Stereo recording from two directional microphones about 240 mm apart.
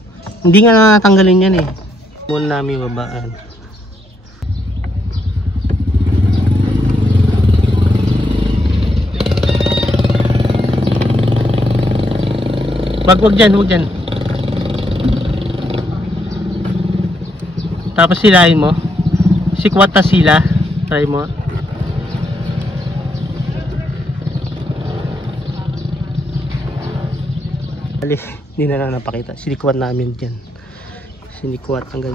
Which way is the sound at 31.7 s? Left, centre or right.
Centre.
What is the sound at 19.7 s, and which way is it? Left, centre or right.
Speech, centre.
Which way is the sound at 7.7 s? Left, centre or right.
Centre.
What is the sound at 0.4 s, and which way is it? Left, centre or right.
Speech, centre.